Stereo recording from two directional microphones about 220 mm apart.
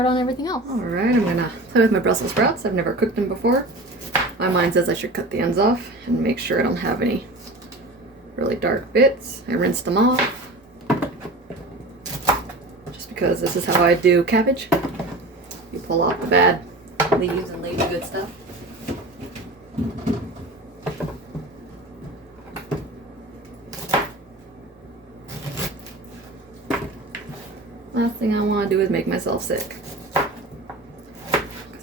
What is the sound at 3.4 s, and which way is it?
Speech, 50° right (ahead or behind).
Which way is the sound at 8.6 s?
45° right (ahead or behind).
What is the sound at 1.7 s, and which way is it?
Speech, 55° right (ahead or behind).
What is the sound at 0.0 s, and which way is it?
Speech, 20° left (ahead or behind).